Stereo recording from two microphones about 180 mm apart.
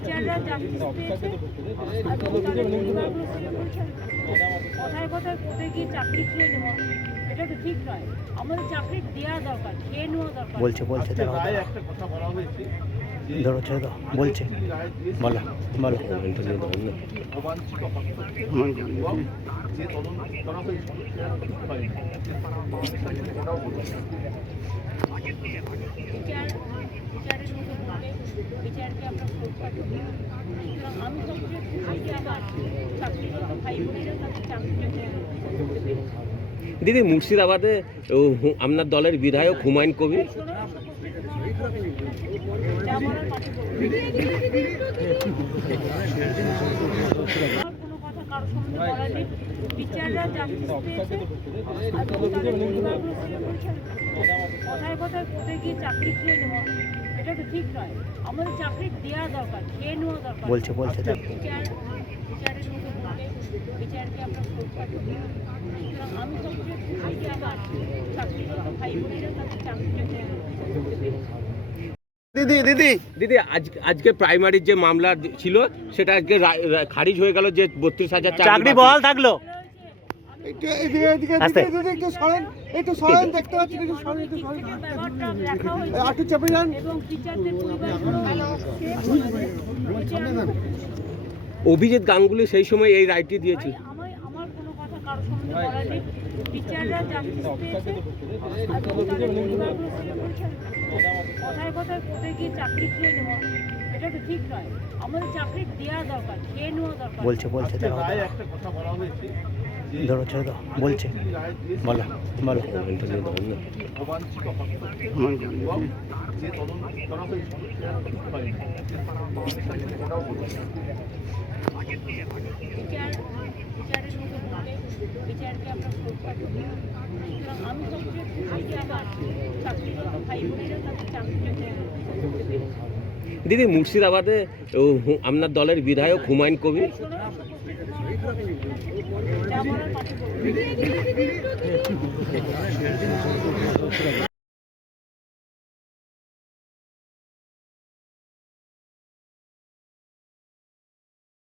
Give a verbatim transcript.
কথায় কথায় কোথায় গিয়ে চাকরি খেয়ে নেওয়া এটা তো ঠিক নয়। আমাদের চাকরি দেওয়া দরকার, খেয়ে নেওয়া দরকার। বলছে বলছে একটা কথা বলা হয়েছে, ধরো ছেড়ে দাও, বলছে বলো বলো যে তদন্ত করা হয়েছে বিচারকে আমরা সুরক্ষা করি। সুতরাং আমি সবচেয়ে খুশি যে আমার চাকরিরত ভাই বোনেরা তাদের চাকরিটা দিদি। মুর্শিদাবাদে আপনার দলের বিধায়ক হুমায়ুন কবির কোনো কথা কারোর সঙ্গে বলার নেই। বিচাররা জাস্টিস পেয়েছে, কথায় কথায় কোথায় গিয়ে চাকরি খেয়ে নেওয়া এটা তো ঠিক নয়। আমাদের চাকরি দেওয়া দরকার, খেয়ে নেওয়া দরকার। বলছে বলছে বিচার বিচারের মতো বলে বিচারকে আমরা সুরক্ষা করি। সুতরাং আমি সবচেয়ে খুশি যে আমার চাকরিরত ভাই বোনেরা তাদের চাকরিটা দিদি দিদি দিদি আজ আজকে প্রাইমারির যে মামলা ছিল সেটা আজকে খারিজ হয়ে গেল, যে বত্রিশ হাজার চাকরি বহাল থাকলো। অভিজিৎ গাঙ্গুলি সেই সময় এই রায়টি দিয়েছে। আমার কোনো কথা কারোর সঙ্গে বলার নেই। বিচাররা জাস্টিস পেয়েছে, কথায় কথায় কোথায় গিয়ে চাকরি খেয়ে নেওয়া এটা তো ঠিক নয়। আমাদের চাকরি দেওয়া দরকার, খেয়ে নেওয়া দরকার। বলছে বলছে একটা কথা বলা হয়েছে, ধরো ছেড়ে দাও, বলছে বলো বলো যে তদন্ত করা হয়েছে বিচারের মতো বলে বিচারকে আমরা সুরক্ষা করি। সুতরাং আমি সবচেয়ে খুশি যে আমার চাকরিরত ভাই বোনেরা তাদের চাকরিটা দিদি। মুর্শিদাবাদে আপনার দলের বিধায়ক হুমায়ুন কবির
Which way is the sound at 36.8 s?
55° left (ahead or behind).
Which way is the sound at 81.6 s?
20° right (ahead or behind).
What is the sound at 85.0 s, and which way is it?
Speech, 10° left (ahead or behind).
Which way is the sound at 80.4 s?
25° right (ahead or behind).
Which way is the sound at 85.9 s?
15° right (ahead or behind).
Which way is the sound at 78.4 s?
20° left (ahead or behind).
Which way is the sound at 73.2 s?
80° left.